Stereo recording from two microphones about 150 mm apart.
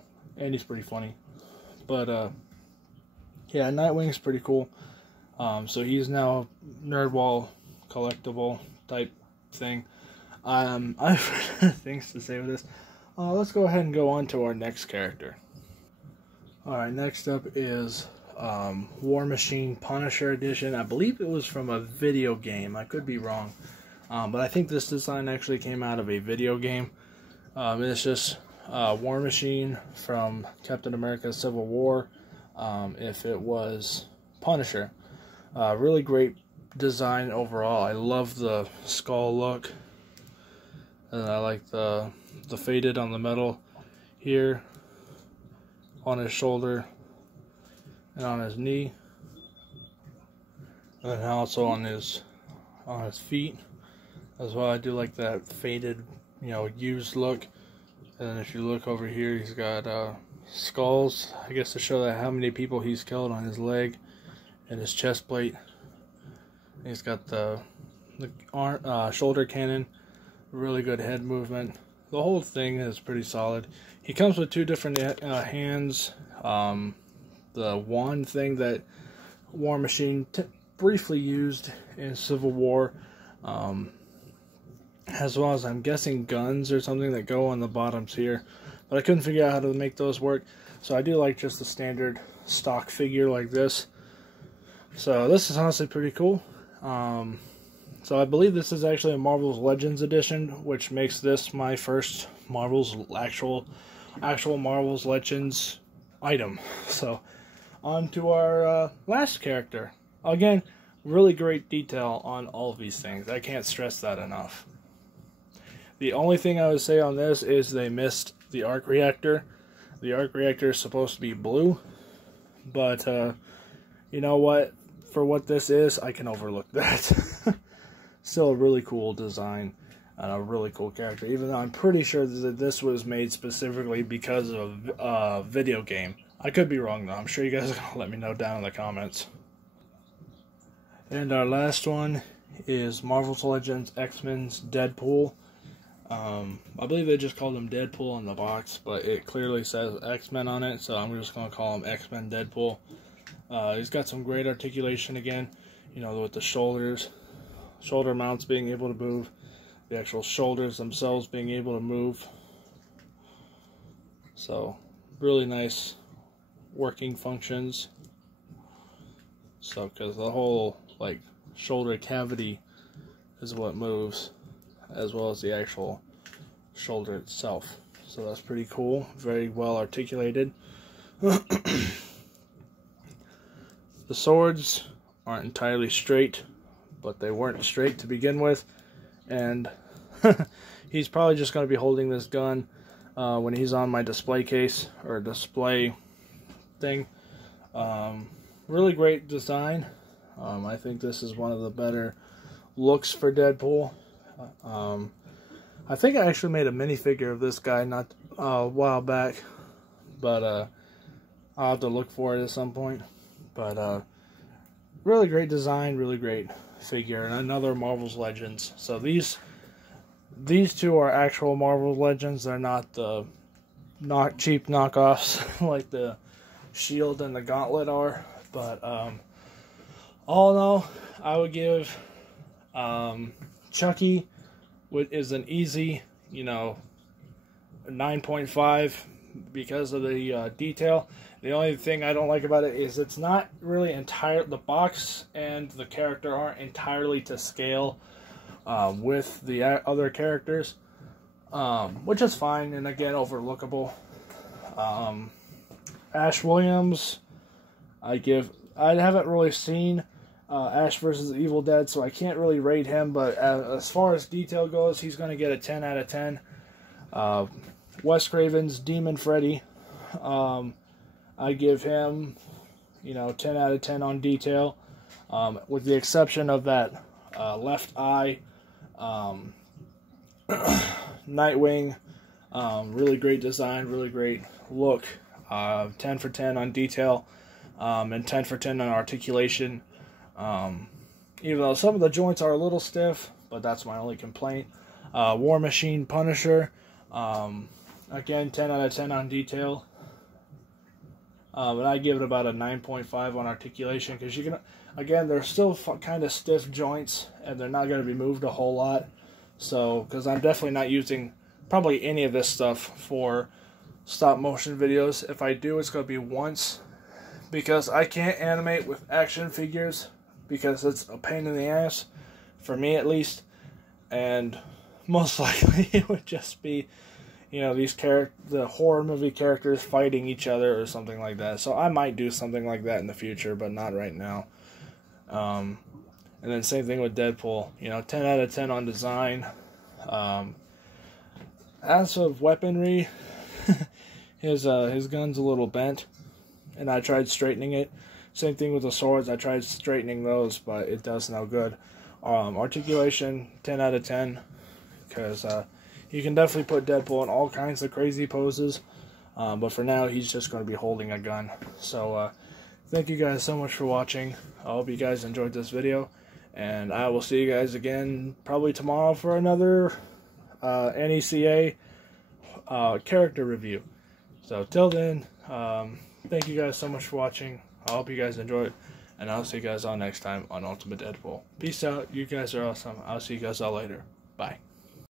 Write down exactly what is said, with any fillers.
and he's pretty funny. But uh, yeah, Nightwing's pretty cool. Um, so he's now Nerdwall collectible type thing. Um, I have things to say with this. Uh, let's go ahead and go on to our next character. Alright, next up is um, War Machine Punisher Edition. I believe it was from a video game. I could be wrong. Um, but I think this design actually came out of a video game. Um, it's just uh, War Machine from Captain America Civil War. Um, if it was Punisher. Uh, really great design overall. I love the skull look. And I like the, the faded on the metal here. On his shoulder. And on his knee. And also on his, on his feet. As well, I do like that faded, you know, used look. And then if you look over here, he's got uh, skulls, I guess to show that how many people he's killed on his leg and his chest plate. And he's got the, the arm, uh, shoulder cannon, really good head movement. The whole thing is pretty solid. He comes with two different uh, hands. Um, the wand thing that War Machine t briefly used in Civil War. Um, as well as, I'm guessing, guns or something that go on the bottoms here. But I couldn't figure out how to make those work. So I do like just the standard stock figure like this. So this is honestly pretty cool. Um, so I believe this is actually a Marvel's Legends edition, which makes this my first Marvel's actual, actual Marvel's Legends item. So on to our uh, last character. Again, really great detail on all of these things. I can't stress that enough. The only thing I would say on this is they missed the arc reactor. The arc reactor is supposed to be blue, but uh, you know what? For what this is, I can overlook that. Still a really cool design and a really cool character, even though I'm pretty sure that this was made specifically because of a uh, video game. I could be wrong though. I'm sure you guys are going to let me know down in the comments. And our last one is Marvel's Legends X-Men's Deadpool. Um, I believe they just called him Deadpool on the box, but it clearly says X-Men on it, so I'm just going to call him X-Men Deadpool. Uh, he's got some great articulation again, you know, with the shoulders, shoulder mounts being able to move, the actual shoulders themselves being able to move. So, really nice working functions. So, because the whole, like, shoulder cavity is what moves, as well as the actual shoulder itself. So that's pretty cool. Very well articulated. The swords aren't entirely straight, but they weren't straight to begin with. And he's probably just going to be holding this gun uh, when he's on my display case or display thing. Um, really great design. Um, I think this is one of the better looks for Deadpool. Um, I think I actually made a minifigure of this guy not uh, a while back, but uh, I'll have to look for it at some point. But uh, really great design, really great figure, and another Marvel's Legends. So these these two are actual Marvel's Legends. They're not the not cheap knockoffs like the Shield and the Gauntlet are. But um, all in all, I would give um, Chucky is an easy, you know, nine point five because of the uh, detail. The only thing I don't like about it is it's not really entire. The box and the character aren't entirely to scale uh, with the other characters, um, which is fine and again overlookable. Um, Ash Williams, I give. I haven't really seen uh, Ash versus the Evil Dead, so I can't really rate him. But as, as far as detail goes, he's going to get a ten out of ten. Uh, Wes Craven's Demon Freddy. Um, I give him, you know, ten out of ten on detail, um, with the exception of that uh, left eye, um, Nightwing, um, really great design, really great look, uh, ten for ten on detail, um, and ten for ten on articulation, um, even though some of the joints are a little stiff, but that's my only complaint. Uh, War Machine Punisher, um, again, ten out of ten on detail. Um, and I give it about a nine point five on articulation because you can, again, they're still kind of stiff joints and they're not going to be moved a whole lot. So, because I'm definitely not using probably any of this stuff for stop motion videos. If I do, it's going to be once because I can't animate with action figures because it's a pain in the ass, for me at least. And most likely it would just be, you know, these char the horror movie characters fighting each other or something like that. So I might do something like that in the future, but not right now. Um, and then same thing with Deadpool. You know, ten out of ten on design. Um, as of weaponry, his uh, his gun's a little bent, and I tried straightening it. Same thing with the swords. I tried straightening those, but it does no good. Um, articulation, ten out of ten, because uh, you can definitely put Deadpool in all kinds of crazy poses, um, but for now, he's just going to be holding a gun. So, uh, thank you guys so much for watching. I hope you guys enjoyed this video, and I will see you guys again probably tomorrow for another uh, N E C A uh, character review. So, till then, um, thank you guys so much for watching. I hope you guys enjoyed, and I'll see you guys all next time on Ultimate Deadpool. Peace out. You guys are awesome. I'll see you guys all later. Bye.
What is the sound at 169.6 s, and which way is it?
Speech, 45° left (ahead or behind).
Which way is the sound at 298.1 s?
30° left (ahead or behind).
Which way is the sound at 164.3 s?
45° left (ahead or behind).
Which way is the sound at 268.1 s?
40° left (ahead or behind).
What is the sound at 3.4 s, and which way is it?
Speech, 35° left (ahead or behind).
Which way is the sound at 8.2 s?
40° left (ahead or behind).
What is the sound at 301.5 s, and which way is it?
Speech, 35° left (ahead or behind).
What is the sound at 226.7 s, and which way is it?
Speech, 20° left (ahead or behind).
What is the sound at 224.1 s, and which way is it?
Speech, 25° left (ahead or behind).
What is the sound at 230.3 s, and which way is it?
Speech, centre (ahead or behind).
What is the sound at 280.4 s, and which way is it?
Speech, 35° left (ahead or behind).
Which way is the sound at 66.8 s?
Centre (ahead or behind).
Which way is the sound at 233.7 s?
25° left (ahead or behind).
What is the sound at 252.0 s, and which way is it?
Speech, 20° left (ahead or behind).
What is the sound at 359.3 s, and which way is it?
Speech, 40° left (ahead or behind).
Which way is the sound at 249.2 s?
25° left (ahead or behind).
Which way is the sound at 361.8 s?
30° left (ahead or behind).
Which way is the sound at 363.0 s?
20° left (ahead or behind).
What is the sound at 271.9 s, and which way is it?
Speech, 40° left (ahead or behind).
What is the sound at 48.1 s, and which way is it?
Speech, 10° left (ahead or behind).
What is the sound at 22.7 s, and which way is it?
Speech, 15° left (ahead or behind).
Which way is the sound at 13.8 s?
10° left (ahead or behind).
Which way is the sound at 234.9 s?
5° left (ahead or behind).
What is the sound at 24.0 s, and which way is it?
Speech, 5° left (ahead or behind).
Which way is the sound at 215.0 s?
25° left (ahead or behind).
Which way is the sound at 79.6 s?
15° left (ahead or behind).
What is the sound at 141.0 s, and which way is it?
Speech, 15° left (ahead or behind).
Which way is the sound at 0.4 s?
35° left (ahead or behind).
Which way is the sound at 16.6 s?
20° left (ahead or behind).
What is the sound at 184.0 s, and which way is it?
Speech, centre (ahead or behind).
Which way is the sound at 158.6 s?
35° left (ahead or behind).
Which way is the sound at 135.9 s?
Centre (ahead or behind).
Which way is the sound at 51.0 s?
Centre (ahead or behind).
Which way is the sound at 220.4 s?
10° left (ahead or behind).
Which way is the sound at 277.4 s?
40° left (ahead or behind).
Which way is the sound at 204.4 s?
35° left (ahead or behind).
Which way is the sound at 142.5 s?
25° left (ahead or behind).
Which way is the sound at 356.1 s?
5° right (ahead or behind).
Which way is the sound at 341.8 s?
35° left (ahead or behind).